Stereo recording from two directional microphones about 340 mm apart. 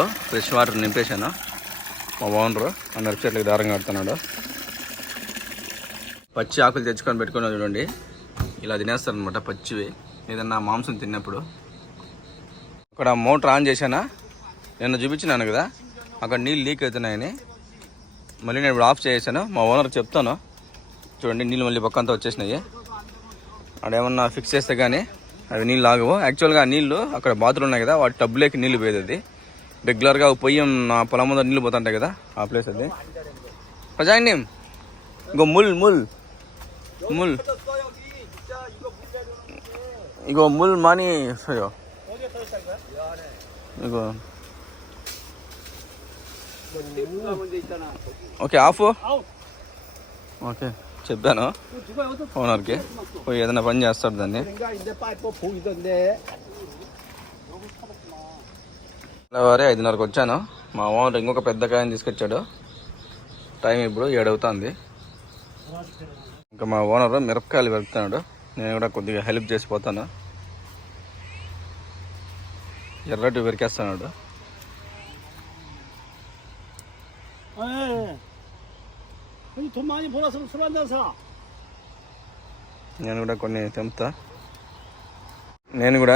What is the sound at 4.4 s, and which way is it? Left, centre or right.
Water, centre.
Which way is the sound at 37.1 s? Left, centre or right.
Centre.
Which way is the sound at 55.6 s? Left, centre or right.
Left.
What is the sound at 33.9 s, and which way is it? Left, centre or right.
A man's voice, centre.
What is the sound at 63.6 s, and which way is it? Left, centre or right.
Speech, centre.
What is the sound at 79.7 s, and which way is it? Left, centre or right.
Speech, right.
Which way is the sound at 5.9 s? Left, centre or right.
Centre.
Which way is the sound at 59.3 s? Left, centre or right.
Centre.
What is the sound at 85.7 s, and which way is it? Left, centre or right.
Speech, centre.